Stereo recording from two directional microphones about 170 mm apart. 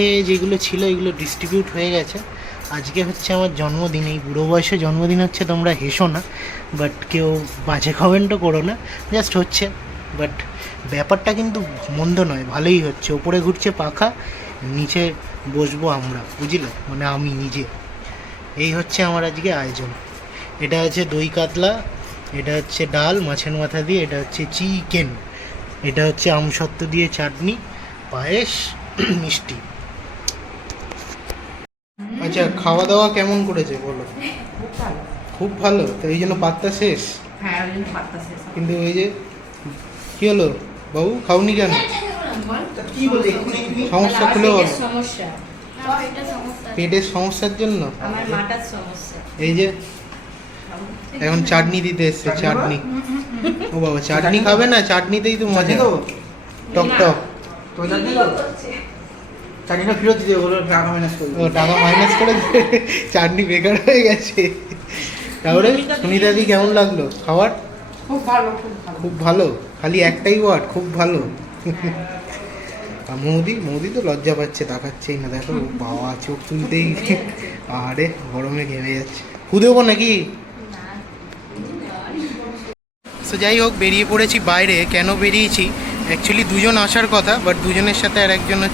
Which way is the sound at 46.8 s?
5° right (ahead or behind).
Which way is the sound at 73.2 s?
15° right (ahead or behind).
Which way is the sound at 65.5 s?
10° left (ahead or behind).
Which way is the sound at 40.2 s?
5° right (ahead or behind).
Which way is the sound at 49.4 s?
5° right (ahead or behind).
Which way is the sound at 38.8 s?
10° right (ahead or behind).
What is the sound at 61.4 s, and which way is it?
Speech, centre (ahead or behind).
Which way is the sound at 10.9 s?
Centre (ahead or behind).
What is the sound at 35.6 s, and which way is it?
Speech, 10° right (ahead or behind).